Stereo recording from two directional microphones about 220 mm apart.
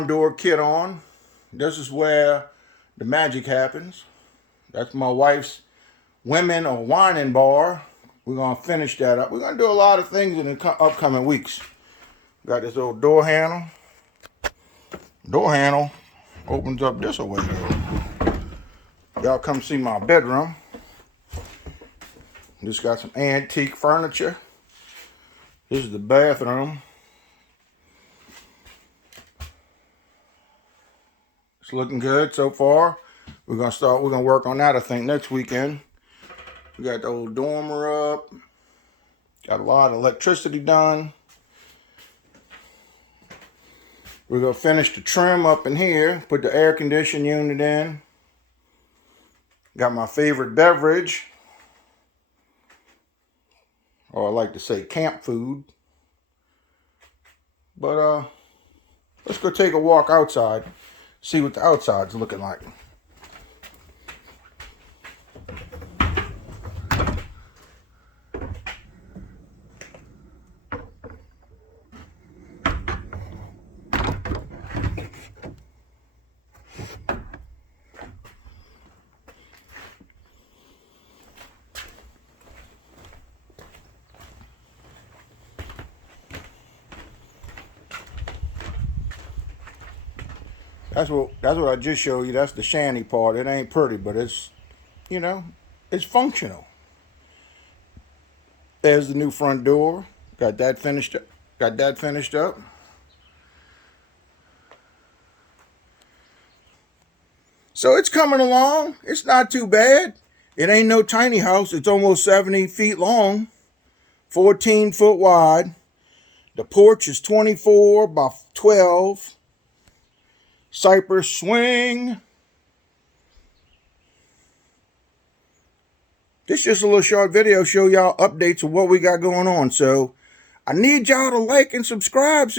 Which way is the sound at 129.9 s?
20° left (ahead or behind).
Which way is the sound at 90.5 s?
10° left (ahead or behind).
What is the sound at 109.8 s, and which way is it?
Speech, 20° left (ahead or behind).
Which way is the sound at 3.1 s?
30° left (ahead or behind).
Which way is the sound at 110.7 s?
10° left (ahead or behind).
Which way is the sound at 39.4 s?
30° left (ahead or behind).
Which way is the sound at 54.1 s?
10° left (ahead or behind).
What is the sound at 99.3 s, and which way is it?
Speech, 15° left (ahead or behind).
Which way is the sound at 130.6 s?
10° left (ahead or behind).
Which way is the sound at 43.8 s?
20° left (ahead or behind).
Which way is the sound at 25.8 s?
10° left (ahead or behind).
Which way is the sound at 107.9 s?
20° left (ahead or behind).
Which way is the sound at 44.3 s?
20° left (ahead or behind).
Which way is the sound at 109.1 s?
20° left (ahead or behind).